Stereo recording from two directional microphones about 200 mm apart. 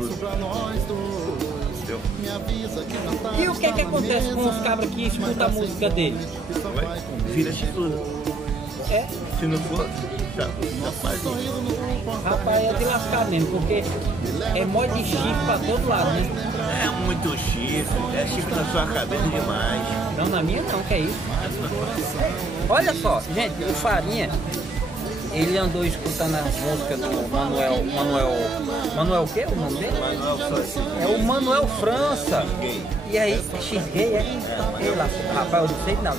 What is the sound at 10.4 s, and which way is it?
Speech, centre (ahead or behind).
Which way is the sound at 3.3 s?
35° right (ahead or behind).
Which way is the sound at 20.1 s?
35° right (ahead or behind).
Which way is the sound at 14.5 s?
35° right (ahead or behind).